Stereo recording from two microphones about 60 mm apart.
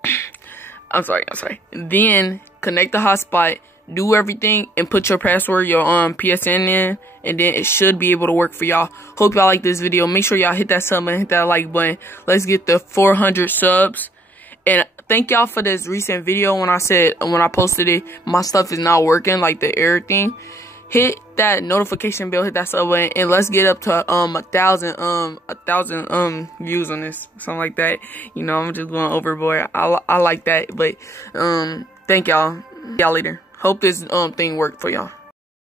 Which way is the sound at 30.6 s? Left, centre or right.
Left.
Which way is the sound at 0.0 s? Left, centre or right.
Left.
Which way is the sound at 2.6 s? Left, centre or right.
Left.